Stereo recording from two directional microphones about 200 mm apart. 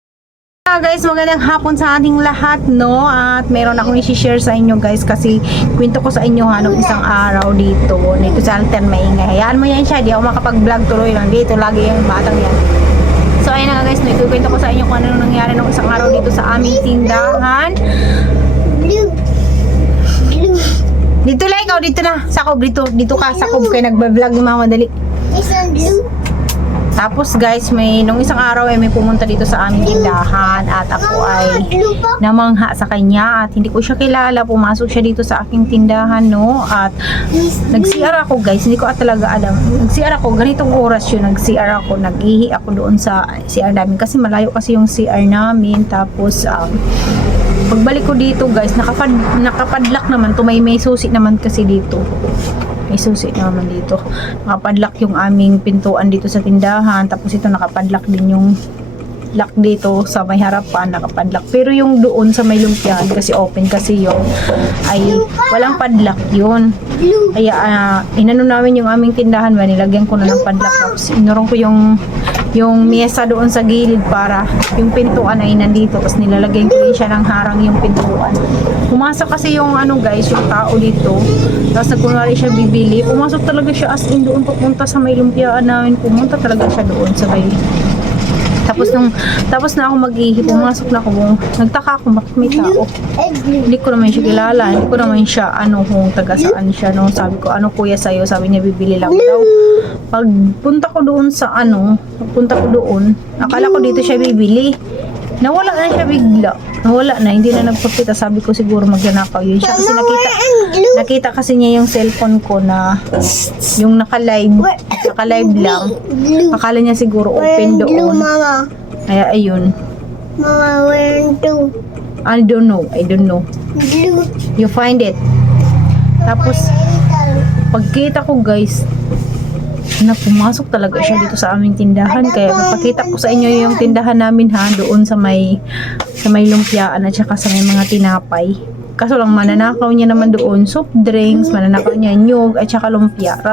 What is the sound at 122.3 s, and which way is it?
A woman's voice, 5° left (ahead or behind).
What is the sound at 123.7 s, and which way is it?
A woman's voice, 40° left (ahead or behind).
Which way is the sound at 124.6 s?
5° left (ahead or behind).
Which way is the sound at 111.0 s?
Centre (ahead or behind).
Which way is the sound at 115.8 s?
20° left (ahead or behind).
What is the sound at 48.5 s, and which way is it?
Speech, centre (ahead or behind).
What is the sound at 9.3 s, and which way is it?
Speech, centre (ahead or behind).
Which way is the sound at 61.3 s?
Centre (ahead or behind).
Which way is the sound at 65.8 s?
Centre (ahead or behind).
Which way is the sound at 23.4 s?
10° left (ahead or behind).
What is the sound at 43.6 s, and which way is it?
Speech, centre (ahead or behind).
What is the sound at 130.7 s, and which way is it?
A woman's voice, centre (ahead or behind).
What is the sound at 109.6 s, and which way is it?
A child's voice, 35° left (ahead or behind).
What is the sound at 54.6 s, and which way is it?
Speech, centre (ahead or behind).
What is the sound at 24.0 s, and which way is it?
A man's voice, 15° left (ahead or behind).